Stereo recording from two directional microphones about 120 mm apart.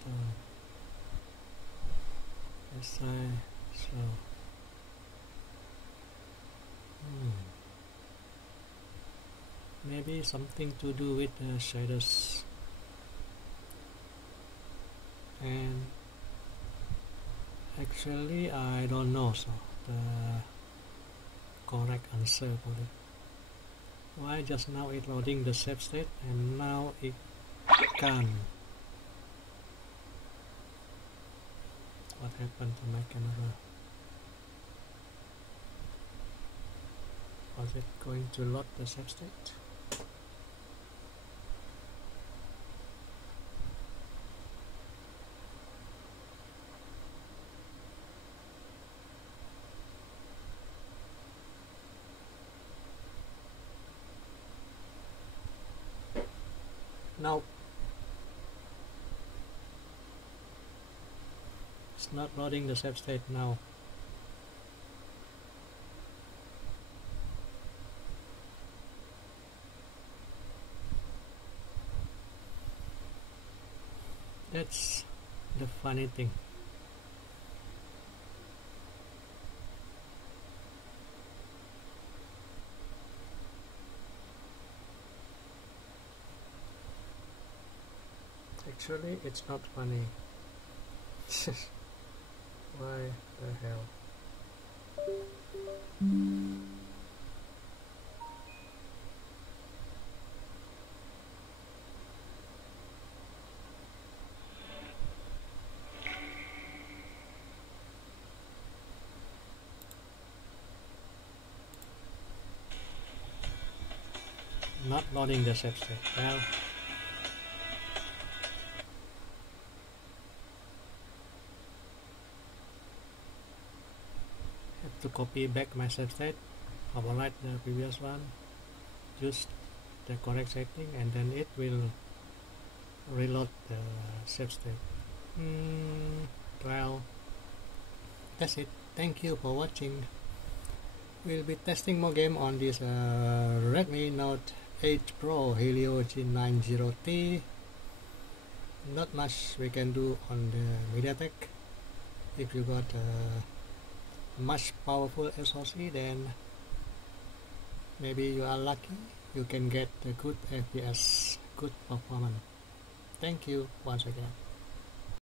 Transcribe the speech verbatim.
Uh, let's try slow. Hmm. Maybe something to do with the shadows and actually I don't know so the correct answer for it. Why just now it loading the save state and now it can't? What happened to my camera? Was it going to load the save state? Nope. It's not loading the save state now. That's the funny thing. Actually, it's not funny. Why the hell? Not loading the save state. Well, to copy back my save state, overwrite the previous one, use the correct setting, and then it will reload the save state. Mm, well, that's it. Thank you for watching. We'll be testing more game on this uh, Redmi Note eight Pro Helio G ninety T. Not much we can do on the MediaTek. If you got uh, much powerful S O C, then maybe you are lucky you can get a good F P S, good performance. Thank you once again.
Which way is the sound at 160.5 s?
65° left (ahead or behind).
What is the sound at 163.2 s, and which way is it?
Speech, 65° left (ahead or behind).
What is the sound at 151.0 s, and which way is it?
Speech, 90° left.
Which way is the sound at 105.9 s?
20° right (ahead or behind).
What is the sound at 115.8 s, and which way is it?
Music, 20° right (ahead or behind).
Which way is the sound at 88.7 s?
30° left (ahead or behind).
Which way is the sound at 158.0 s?
90° left.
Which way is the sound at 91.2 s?
30° left (ahead or behind).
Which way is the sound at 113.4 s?
20° right (ahead or behind).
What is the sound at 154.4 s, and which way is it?
Speech, 75° left (ahead or behind).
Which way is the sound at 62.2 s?
70° left (ahead or behind).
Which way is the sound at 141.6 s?
90° left.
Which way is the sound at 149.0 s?
90° left.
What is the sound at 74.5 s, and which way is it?
Speech, 75° left (ahead or behind).